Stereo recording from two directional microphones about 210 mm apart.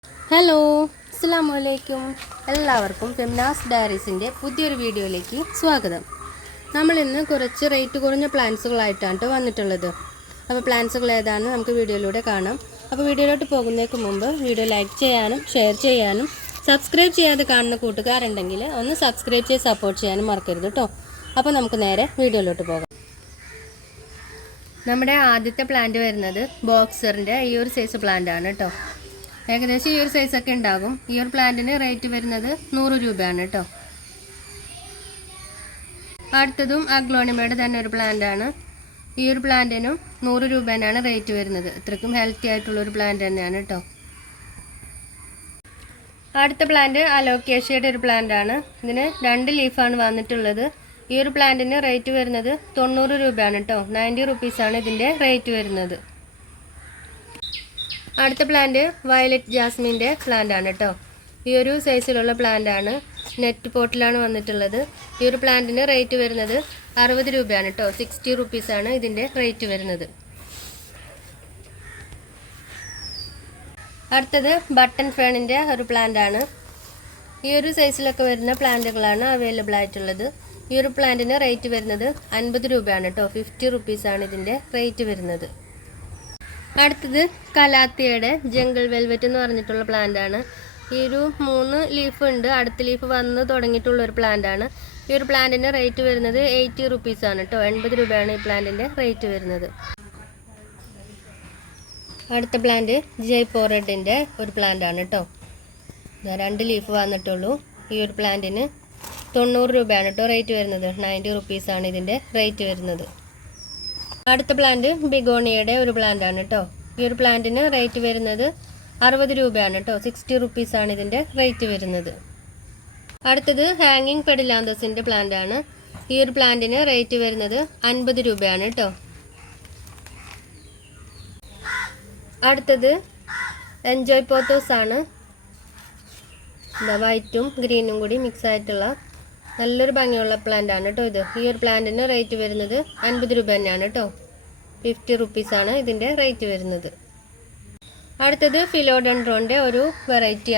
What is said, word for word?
Hello, അസ്സലാമു അലൈക്കും. എല്ലാവർക്കും ഫെമിനാസ് ഡയറീസിൻ്റെ പുതിയൊരു വീഡിയോയിലേക്ക് സ്വാഗതം. നമ്മളിന്ന് കുറച്ച് റേറ്റ് കുറഞ്ഞ പ്ലാന്റ്സുകളായിട്ടാണ് വന്നിട്ടുള്ളത്. അപ്പോൾ പ്ലാന്റ്സുകൾ ഏതാണെന്ന് നമുക്ക് വീഡിയോയിലൂടെ കാണാം. അപ്പോൾ വീഡിയോയിലോട്ട് പോകുന്നതിന് മുമ്പ് വീഡിയോ ലൈക്ക് ചെയ്യാനും ഷെയർ ചെയ്യാനും സബ്സ്ക്രൈബ് ചെയ്യാതെ കാണുന്ന കൂട്ടുകാരുണ്ടെങ്കിൽ ഒന്ന് സബ്സ്ക്രൈബ് ചെയ്ത് സപ്പോർട്ട് ചെയ്യാനും മറക്കരുത് കേട്ടോ. അപ്പോൾ നമുക്ക് നേരെ വീഡിയോയിലോട്ട് പോകാം. നമ്മുടെ ആദ്യത്തെ പ്ലാന്റ് വരുന്നത് ബോക്സറിൻ്റെ ഈ ഒരു സൈസ് പ്ലാന്റ് ആണ് കേട്ടോ. ഏകദേശം ഈ ഒരു സൈസൊക്കെ ഉണ്ടാകും. ഈ ഒരു പ്ലാന്റിന് റേറ്റ് വരുന്നത് നൂറ് രൂപയാണ് കേട്ടോ. അടുത്തതും അഗ്ലോണിമയുടെ തന്നെ ഒരു പ്ലാന്റ് ആണ്. ഈ ഒരു പ്ലാന്റിനും നൂറ് രൂപേനാണ് റേറ്റ് വരുന്നത്. ഇത്രയ്ക്കും ഹെൽത്തി ആയിട്ടുള്ളൊരു പ്ലാന്റ് തന്നെയാണ് കേട്ടോ. അടുത്ത പ്ലാന്റ് അലോക്കേഷ്യയുടെ ഒരു പ്ലാന്റ് ആണ്. ഇതിന് രണ്ട് ലീഫാണ് വന്നിട്ടുള്ളത്. ഈ ഒരു പ്ലാന്റിന് റേറ്റ് വരുന്നത് തൊണ്ണൂറ് രൂപയാണ് കേട്ടോ. നയൻറ്റി റുപ്പീസാണ് ഇതിൻ്റെ റേറ്റ് വരുന്നത്. അടുത്ത പ്ലാന്റ് വയലറ്റ് ജാസ്മിൻ്റെ പ്ലാന്റ് ആണ് കേട്ടോ. ഈ ഒരു സൈസിലുള്ള പ്ലാന്റ് ആണ്. നെറ്റ് പോട്ടിലാണ് വന്നിട്ടുള്ളത്. ഈ ഒരു പ്ലാന്റിന് റേറ്റ് വരുന്നത് അറുപത് രൂപയാണ് കേട്ടോ. സിക്സ്റ്റി റുപ്പീസാണ് ഇതിൻ്റെ റേറ്റ് വരുന്നത്. അടുത്തത് ബട്ടൺ ഫേണിൻ്റെ ഒരു പ്ലാന്റ് ആണ്. ഈ ഒരു സൈസിലൊക്കെ വരുന്ന പ്ലാന്റുകളാണ് അവൈലബിൾ ആയിട്ടുള്ളത്. ഈ ഒരു പ്ലാന്റിന് റേറ്റ് വരുന്നത് അൻപത് രൂപയാണ് കേട്ടോ. ഫിഫ്റ്റി റുപ്പീസാണ് ഇതിൻ്റെ റേറ്റ് വരുന്നത്. അടുത്തത് കലാത്തിയുടെ ജംഗിൾ വെൽവെറ്റ് എന്ന് പറഞ്ഞിട്ടുള്ള പ്ലാന്റ് ആണ്. ഈ ഒരു മൂന്ന് ലീഫ് ഉണ്ട്. അടുത്ത ലീഫ് വന്ന് തുടങ്ങിയിട്ടുള്ള ഒരു പ്ലാന്റ് ആണ്. ഈ ഒരു പ്ലാന്റിൻ്റെ റേറ്റ് വരുന്നത് എയ്റ്റി റുപ്പീസാണ് കേട്ടോ. എൺപത് രൂപയാണ് ഈ പ്ലാന്റിൻ്റെ റേറ്റ് വരുന്നത്. അടുത്ത പ്ലാന്റ് ജയ്പോറഡിൻ്റെ ഒരു പ്ലാന്റ് ആണ് കേട്ടോ. രണ്ട് ലീഫ് വന്നിട്ടുള്ളൂ. ഈ ഒരു പ്ലാന്റിന് തൊണ്ണൂറ് രൂപയാണ് കേട്ടോ റേറ്റ് വരുന്നത്. നയൻറ്റി റുപ്പീസാണ് ഇതിൻ്റെ റേറ്റ് വരുന്നത്. അടുത്ത പ്ലാന്റ് ബിഗോണിയയുടെ ഒരു പ്ലാന്റ് ആണ് കേട്ടോ. ഈ ഒരു പ്ലാന്റിന് റേറ്റ് വരുന്നത് അറുപത് രൂപയാണ് കേട്ടോ. സിക്സ്റ്റി റുപ്പീസാണ് ഇതിൻ്റെ റേറ്റ് വരുന്നത്. അടുത്തത് ഹാങ്ങിങ് പെഡിലാന്തസിൻ്റെ പ്ലാന്റ് ആണ്. ഈ ഒരു പ്ലാന്റിന് റേറ്റ് വരുന്നത് അൻപത് രൂപയാണ് കേട്ടോ. അടുത്തത് എൻജോയ് പോത്തോസ് ആണ്. വൈറ്റും ഗ്രീനും കൂടി മിക്സ് ആയിട്ടുള്ള നല്ലൊരു ഭംഗിയുള്ള പ്ലാന്റ് ആണ് കേട്ടോ ഇത്. ഈ ഒരു പ്ലാന്റിന് റേറ്റ് വരുന്നത് അൻപത് രൂപ തന്നെയാണ് കേട്ടോ. ഫിഫ്റ്റി റുപ്പീസാണ് ഇതിൻ്റെ റേറ്റ് വരുന്നത്. അടുത്തത് ഫിലോഡെൻഡ്രോൻ്റെ ഒരു വെറൈറ്റി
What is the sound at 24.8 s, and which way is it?
A woman's voice, 45° left (ahead or behind).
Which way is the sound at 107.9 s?
35° left (ahead or behind).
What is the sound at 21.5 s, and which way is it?
Speech, 20° left (ahead or behind).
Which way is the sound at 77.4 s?
40° left (ahead or behind).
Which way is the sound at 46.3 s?
40° left (ahead or behind).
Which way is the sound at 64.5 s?
40° left (ahead or behind).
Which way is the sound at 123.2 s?
35° left (ahead or behind).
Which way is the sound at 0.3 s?
20° left (ahead or behind).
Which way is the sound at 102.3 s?
40° left (ahead or behind).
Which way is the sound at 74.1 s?
40° left (ahead or behind).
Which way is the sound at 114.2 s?
30° left (ahead or behind).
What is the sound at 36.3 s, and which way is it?
A woman's voice, 50° left (ahead or behind).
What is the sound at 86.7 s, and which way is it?
Speech, 40° left (ahead or behind).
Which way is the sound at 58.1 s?
45° left (ahead or behind).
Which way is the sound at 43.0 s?
45° left (ahead or behind).